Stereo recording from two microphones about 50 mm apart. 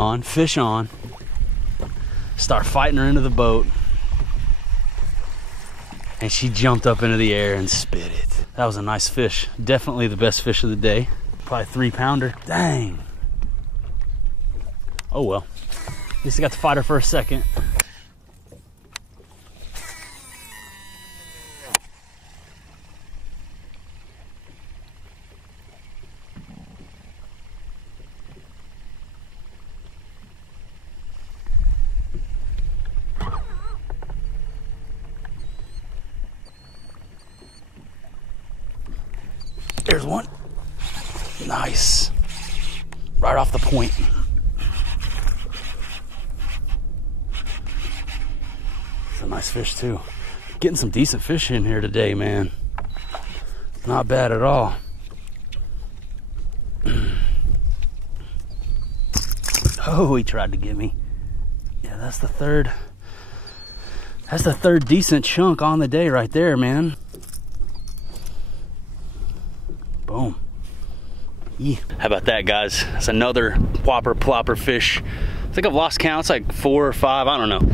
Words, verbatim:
On, fish on. Start fighting her into the boat. And she jumped up into the air and spit it. That was a nice fish. Definitely the best fish of the day. Probably three pounder. Dang. Oh well. At least I got to fight her for a second. There's one. Nice. Right off the point. It's a nice fish too. Getting some decent fish in here today, man. Not bad at all. Oh, he tried to get me. Yeah, that's the third. That's the third decent chunk on the day right there, man. Boom. Yeah. How about that, guys? That's another whopper plopper fish. I think I've lost count. It's like four or five, I don't know.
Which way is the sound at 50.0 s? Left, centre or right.
Right.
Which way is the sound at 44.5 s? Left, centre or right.
Right.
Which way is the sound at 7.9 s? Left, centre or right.
Centre.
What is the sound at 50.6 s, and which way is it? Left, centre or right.
Speech, left.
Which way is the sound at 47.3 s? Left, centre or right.
Right.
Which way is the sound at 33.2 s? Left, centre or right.
Right.